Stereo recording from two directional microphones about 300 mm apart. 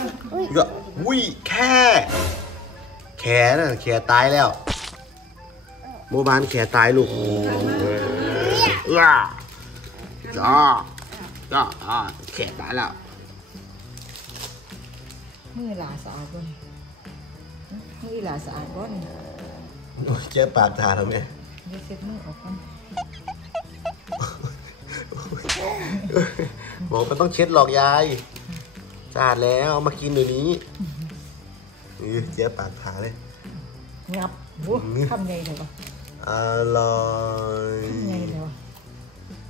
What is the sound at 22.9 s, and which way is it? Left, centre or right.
Dog, centre.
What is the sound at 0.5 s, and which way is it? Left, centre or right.
A man's voice, centre.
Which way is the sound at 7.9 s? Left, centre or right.
Centre.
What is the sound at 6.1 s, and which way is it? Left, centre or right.
Speech, centre.